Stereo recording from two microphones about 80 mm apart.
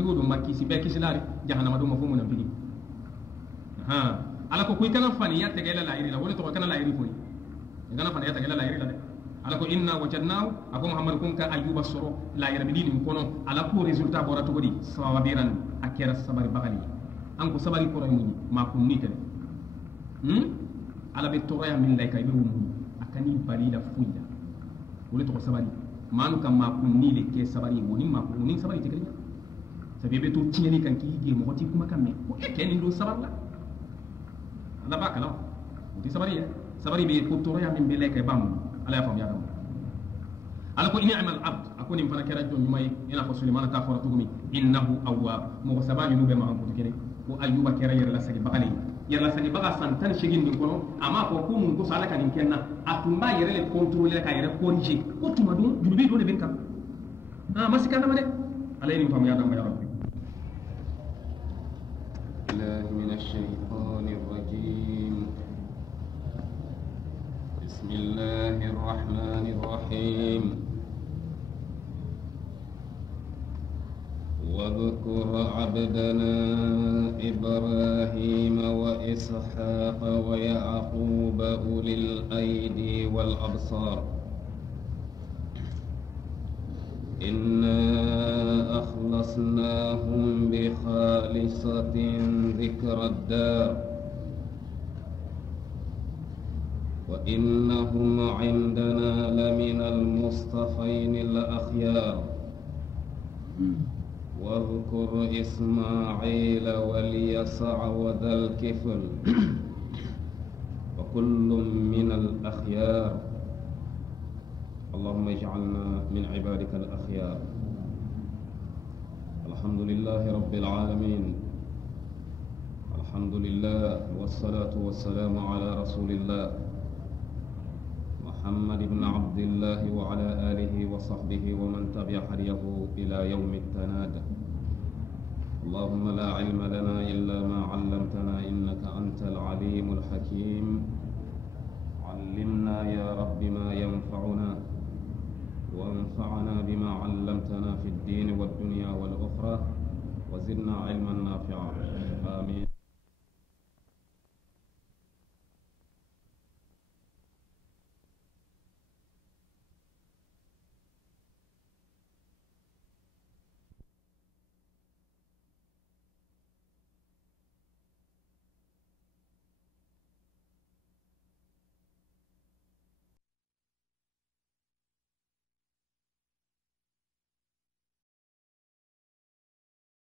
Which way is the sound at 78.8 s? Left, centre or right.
Right.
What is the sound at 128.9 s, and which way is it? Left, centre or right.
Speech, right.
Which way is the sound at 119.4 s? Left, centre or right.
Right.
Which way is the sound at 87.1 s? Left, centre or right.
Right.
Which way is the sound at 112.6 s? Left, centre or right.
Right.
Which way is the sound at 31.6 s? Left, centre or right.
Right.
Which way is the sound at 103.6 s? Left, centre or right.
Right.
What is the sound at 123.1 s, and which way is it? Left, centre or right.
A man's voice, right.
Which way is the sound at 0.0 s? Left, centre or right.
Right.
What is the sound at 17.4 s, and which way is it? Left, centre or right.
A man's voice, right.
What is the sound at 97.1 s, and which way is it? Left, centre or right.
Mantra, right.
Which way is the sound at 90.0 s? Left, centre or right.
Right.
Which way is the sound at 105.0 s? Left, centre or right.
Right.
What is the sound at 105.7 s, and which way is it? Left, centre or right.
Mantra, right.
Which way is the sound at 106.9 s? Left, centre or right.
Right.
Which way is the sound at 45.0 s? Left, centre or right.
Right.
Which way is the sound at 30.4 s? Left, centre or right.
Right.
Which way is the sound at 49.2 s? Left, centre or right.
Right.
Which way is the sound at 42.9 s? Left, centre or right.
Right.